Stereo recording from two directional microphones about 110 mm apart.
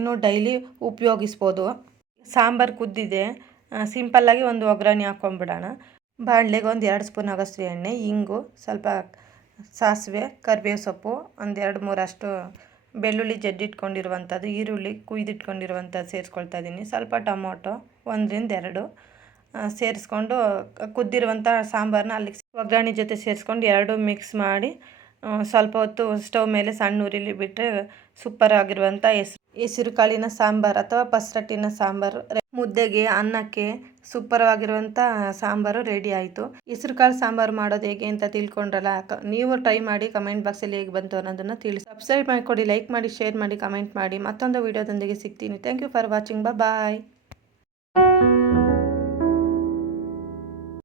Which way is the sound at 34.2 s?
30° right (ahead or behind).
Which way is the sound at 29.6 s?
40° right (ahead or behind).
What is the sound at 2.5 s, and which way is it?
A woman's voice, 20° right (ahead or behind).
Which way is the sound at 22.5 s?
30° right (ahead or behind).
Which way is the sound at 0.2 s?
45° right (ahead or behind).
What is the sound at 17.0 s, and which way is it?
Speech, 15° right (ahead or behind).